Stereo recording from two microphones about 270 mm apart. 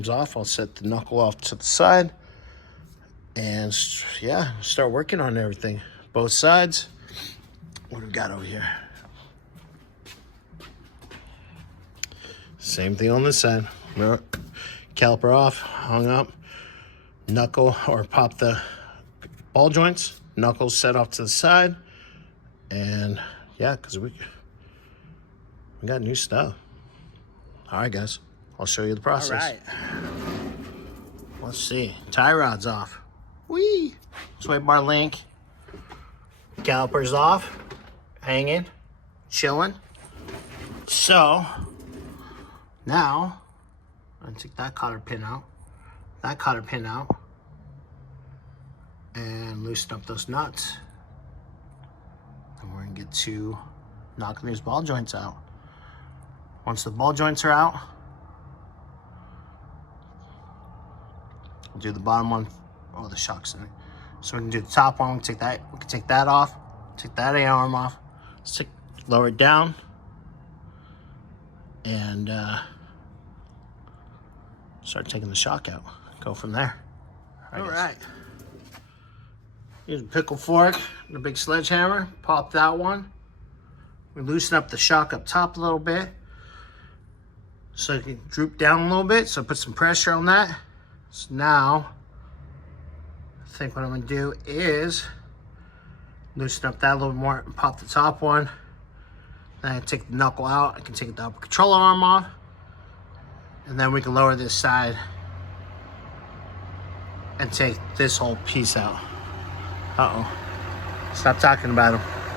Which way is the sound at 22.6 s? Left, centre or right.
Left.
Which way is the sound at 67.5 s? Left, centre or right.
Centre.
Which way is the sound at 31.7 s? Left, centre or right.
Centre.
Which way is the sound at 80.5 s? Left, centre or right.
Centre.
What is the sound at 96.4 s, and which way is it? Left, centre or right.
Speech, centre.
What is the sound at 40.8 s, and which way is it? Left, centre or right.
Speech, left.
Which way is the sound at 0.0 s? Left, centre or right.
Centre.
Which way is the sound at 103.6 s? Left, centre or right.
Centre.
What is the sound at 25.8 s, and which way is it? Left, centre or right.
A man's voice, left.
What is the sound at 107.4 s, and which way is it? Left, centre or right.
Speech, centre.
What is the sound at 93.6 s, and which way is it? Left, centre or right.
Speech, centre.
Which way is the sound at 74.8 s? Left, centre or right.
Left.